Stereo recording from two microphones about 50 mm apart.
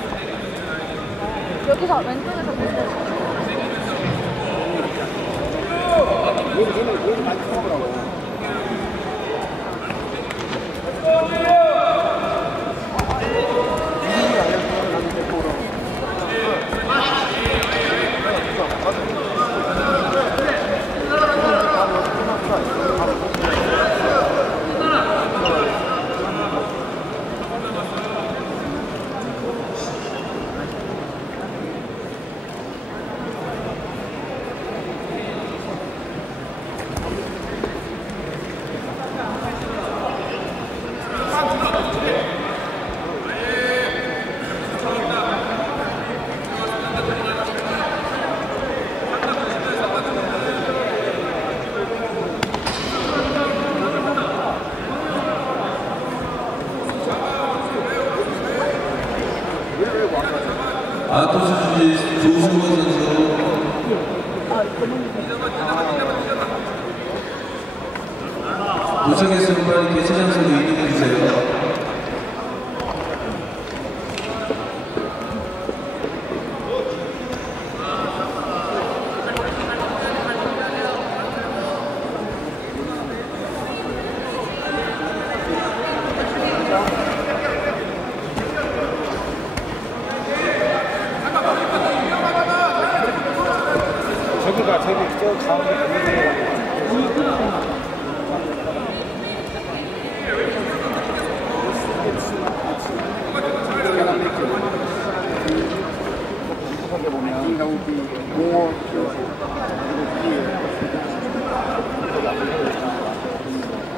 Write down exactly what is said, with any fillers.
여기서 왼쪽에서 보세요. 여기 여기 여기 많이 쳐보라고. 아토스주지 조승호 선수. 도착했으면 빨리 개최 장소로 이동해 주세요. 저기가 저기 저 가운데 보면 공원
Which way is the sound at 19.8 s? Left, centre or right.
Right.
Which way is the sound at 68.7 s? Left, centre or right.
Right.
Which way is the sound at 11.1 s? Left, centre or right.
Left.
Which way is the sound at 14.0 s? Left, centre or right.
Right.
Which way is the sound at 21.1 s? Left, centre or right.
Centre.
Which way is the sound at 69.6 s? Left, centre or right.
Centre.